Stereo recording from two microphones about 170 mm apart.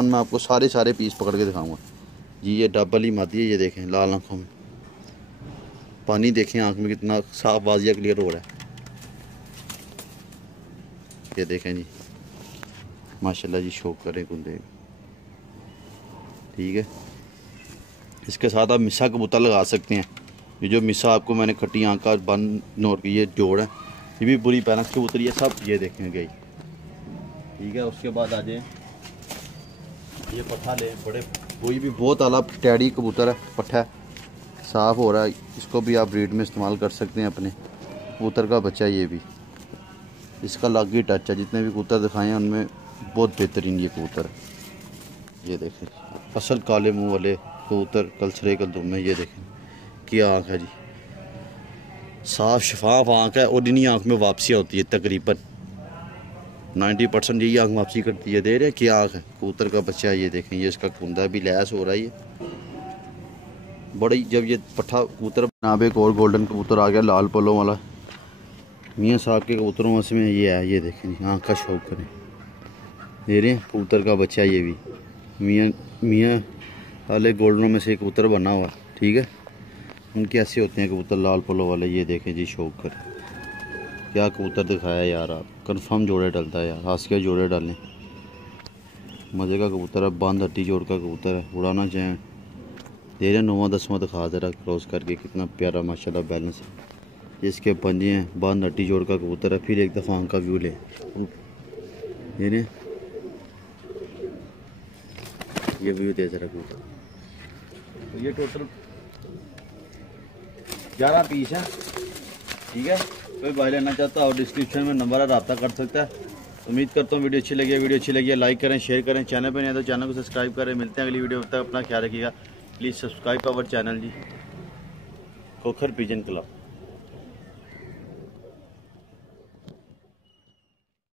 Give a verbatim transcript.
मैं आपको सारे सारे पीस पकड़ के दिखाऊंगा जी। ये डबल ही मादी है, ये देखें लाल आँखों में पानी देखें, आँख में कितना साफ वाजिया क्लियर हो रहा है। ये देखें जी माशाल्लाह जी, शौक करें कुंदे, ठीक है। इसके साथ आप मिसा कबूतर लगा सकते हैं। ये जो मिसा आपको मैंने खट्टी आँख का बन नोर की ये जोड़ है, ये भी पूरी पैनक्स कबूतर ये सब ये देखें गई, ठीक है। उसके बाद आ जाए ये पट्ठा ले, बड़े कोई भी बहुत आला टैडी कबूतर है, पट्ठा साफ़ हो रहा है, इसको भी आप ब्रीड में इस्तेमाल कर सकते हैं अपने कबूतर का बच्चा। ये भी इसका अलग ही टच है, जितने भी कबूतर दिखाए हैं उनमें बहुत बेहतरीन ये कबूतर है। ये देखें असल काले मुंह वाले कबूतर कलसरे कलदुम में, ये देखें क्या आँख है जी, साफ शफाफ आँख है। और इन्हीं आँख में वापसी होती है, तकरीबन नब्बे परसेंट यही आँख वापसी करती है। दे रहे हैं क्या आँख है कबूतर का बच्चा। ये देखें ये इसका कुंदा भी लैस हो रहा है, ये बड़ी जब ये पट्ठा कबूतर नाब एक और गोल्डन कबूतर आ गया लाल पलों वाला, मियाँ साहब के कबूतरों में से में ये है। ये देखें आँख का शौक करें, दे रहे हैं कबूतर का बच्चा। ये भी मियाँ मियाँ वाले गोल्डनों में से कबूतर बना हुआ, ठीक है। उनके ऐसे होते हैं कबूतर लाल पलों वाले। ये देखें जी शौक करें, क्या कबूतर दिखाया यार, आप कंफर्म जोड़े डलता है यार, हाथ के जोड़े डालें, मज़े का कबूतर है, बांध हट्टी जोड़ का कबूतर है, उड़ाना चाहें। दे रहे नौवा दसवां दिखा ज़रा क्रॉस करके, कितना प्यारा माशाल्लाह बैलेंस है। इसके पंजे हैं, बांध हट्टी जोड़ का कबूतर है। फिर एक दफ़ा आँख का व्यू ले, दे रहे ये व्यू दे ज़रा कबूतर। तो ये टोटल ग्यारह पीस है, ठीक है। कोई भाई लेना चाहता और डिस्क्रिप्शन में नंबर है, रब्ता कर सकता है। उम्मीद करता हूँ वीडियो अच्छी लगी है। वीडियो अच्छी लगी है लाइक करें, शेयर करें, चैनल पे नहीं है तो चैनल को सब्सक्राइब करें। मिलते हैं अगली वीडियो तक, अपना ख्याल रखिएगा। Please subscribe our channel ji, Khokhar pigeon club.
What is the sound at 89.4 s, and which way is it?
Speech, 40° left (ahead or behind).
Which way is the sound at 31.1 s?
55° right (ahead or behind).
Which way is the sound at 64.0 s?
40° right (ahead or behind).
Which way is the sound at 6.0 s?
50° right (ahead or behind).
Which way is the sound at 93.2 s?
40° left (ahead or behind).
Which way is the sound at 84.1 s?
40° left (ahead or behind).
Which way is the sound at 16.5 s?
50° right (ahead or behind).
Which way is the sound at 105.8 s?
75° left (ahead or behind).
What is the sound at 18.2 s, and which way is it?
Speech, 45° right (ahead or behind).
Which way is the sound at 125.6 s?
45° left (ahead or behind).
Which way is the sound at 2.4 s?
40° right (ahead or behind).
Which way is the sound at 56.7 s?
50° right (ahead or behind).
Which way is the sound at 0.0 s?
25° right (ahead or behind).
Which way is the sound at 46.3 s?
40° right (ahead or behind).